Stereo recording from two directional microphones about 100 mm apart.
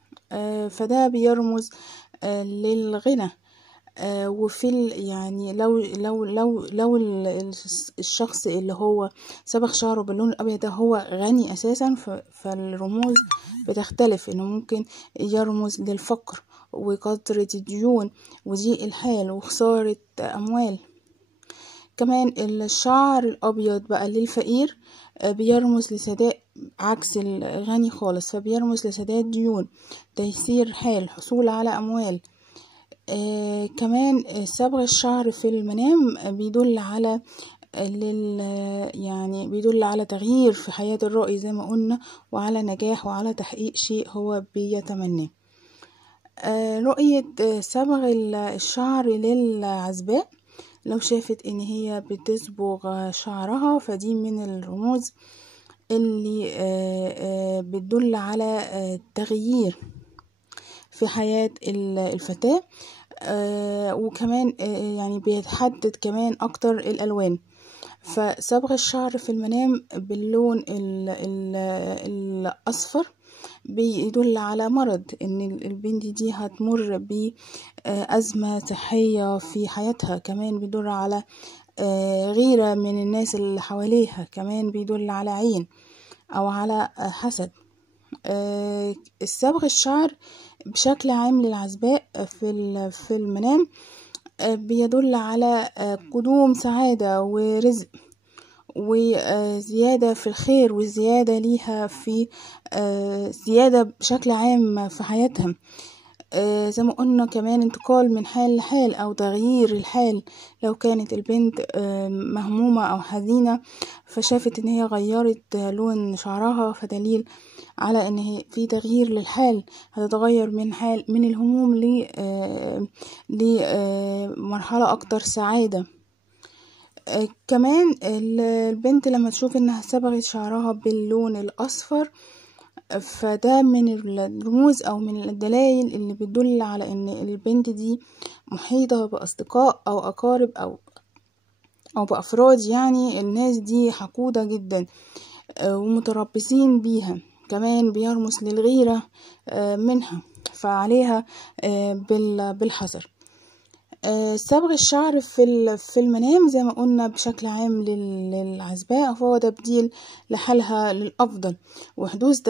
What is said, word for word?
فده بيرمز للغنى. وفي يعني لو لو لو لو الشخص اللي هو صبغ شعره باللون الابيض ده هو غني اساسا، فالرموز بتختلف، انه ممكن يرمز للفقر وكثرة الديون وضيق الحال وخسارة اموال. كمان الشعر الابيض بقى للفقير بيرمز لسداد، عكس الغني خالص، فبيرمز لسداد ديون، تيسير حال، حصول على اموال. آه كمان صبغ الشعر في المنام بيدل على لل يعني بيدل على تغيير في حياة الرائي زي ما قلنا، وعلى نجاح وعلى تحقيق شيء هو بيتمناه. آه رؤية صبغ الشعر للعزباء، لو شافت ان هي بتصبغ شعرها فدي من الرموز اللي آه آه بتدل على آه تغيير في حياة الفتاة. آه وكمان آه يعني بيتحدد كمان اكتر الالوان. فصبغ الشعر في المنام باللون ال ال الاصفر بيدل على مرض، ان البنت دي هتمر بأزمة صحية في حياتها. كمان بيدل على آه غيرة من الناس اللي حواليها. كمان بيدل على عين او على حسد. آه الصبغ الشعر بشكل عام للعزباء في في المنام بيدل على قدوم سعادة ورزق وزيادة في الخير، وزيادة ليها في زيادة بشكل عام في حياتها. زي ما قلنا كمان انتقال من حال لحال او تغيير الحال. لو كانت البنت مهمومة او حزينة فشافت ان هي غيرت لون شعرها، فدليل على ان هي في تغيير للحال، هتتغير من حال من الهموم ل لمرحلة اكتر سعادة. كمان البنت لما تشوف انها صبغت شعرها باللون الاصفر فده من الرموز او من الدلائل اللي بتدل على ان البنت دي محيطة باصدقاء او اقارب او او بافراد، يعني الناس دي حقودة جدا ومتربصين بيها. كمان بيرمز للغيرة منها، فعليها بالحذر. صبغ الشعر في في المنام زي ما قلنا بشكل عام للعزباء فهو تبديل لحالها للافضل وحدوث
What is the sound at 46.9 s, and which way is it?
Speech, 30° left (ahead or behind).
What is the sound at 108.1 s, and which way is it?
Speech, 45° left (ahead or behind).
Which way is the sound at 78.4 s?
65° left (ahead or behind).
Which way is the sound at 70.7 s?
40° left (ahead or behind).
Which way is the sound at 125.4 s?
50° left (ahead or behind).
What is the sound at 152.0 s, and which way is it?
A woman's voice, 45° left (ahead or behind).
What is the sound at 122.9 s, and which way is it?
Speech, 30° left (ahead or behind).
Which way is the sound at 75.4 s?
70° left (ahead or behind).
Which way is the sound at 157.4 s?
45° left (ahead or behind).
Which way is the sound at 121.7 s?
20° left (ahead or behind).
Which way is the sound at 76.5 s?
15° left (ahead or behind).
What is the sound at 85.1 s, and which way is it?
Speech, 35° left (ahead or behind).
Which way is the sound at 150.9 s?
25° left (ahead or behind).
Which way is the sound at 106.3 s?
40° left (ahead or behind).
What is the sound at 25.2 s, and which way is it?
A woman's voice, 50° left (ahead or behind).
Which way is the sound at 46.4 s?
30° left (ahead or behind).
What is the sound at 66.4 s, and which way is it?
Speech, 35° left (ahead or behind).